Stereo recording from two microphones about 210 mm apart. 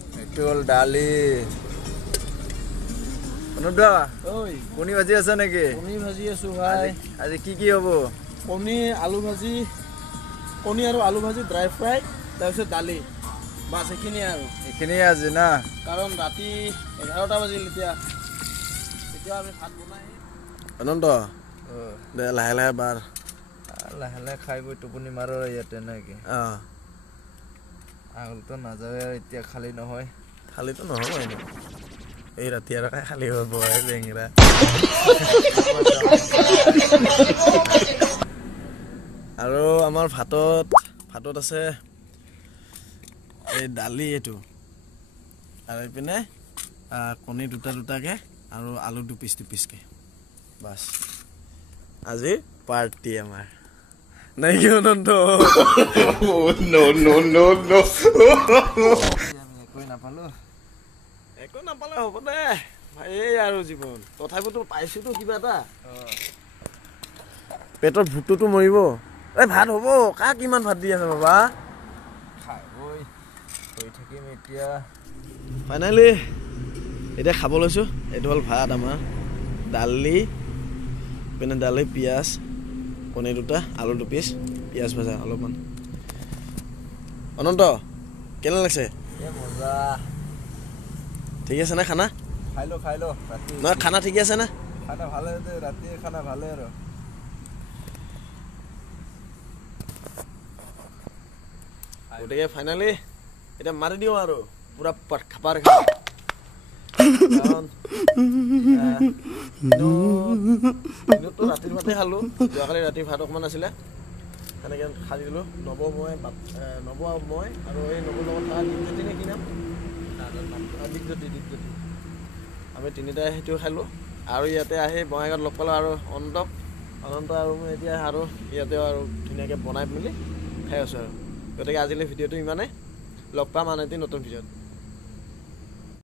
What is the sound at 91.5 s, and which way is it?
Speech, 20° left (ahead or behind).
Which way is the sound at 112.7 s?
35° left (ahead or behind).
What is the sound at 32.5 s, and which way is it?
Speech, 30° left (ahead or behind).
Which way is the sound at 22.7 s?
30° left (ahead or behind).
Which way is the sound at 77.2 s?
25° left (ahead or behind).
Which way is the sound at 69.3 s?
10° right (ahead or behind).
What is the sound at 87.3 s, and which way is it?
Speech, 25° left (ahead or behind).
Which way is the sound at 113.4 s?
30° left (ahead or behind).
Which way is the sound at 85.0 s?
30° left (ahead or behind).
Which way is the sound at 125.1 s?
35° left (ahead or behind).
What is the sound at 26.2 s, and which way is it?
Speech, 30° left (ahead or behind).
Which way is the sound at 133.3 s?
35° left (ahead or behind).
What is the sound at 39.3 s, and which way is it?
Speech, 30° left (ahead or behind).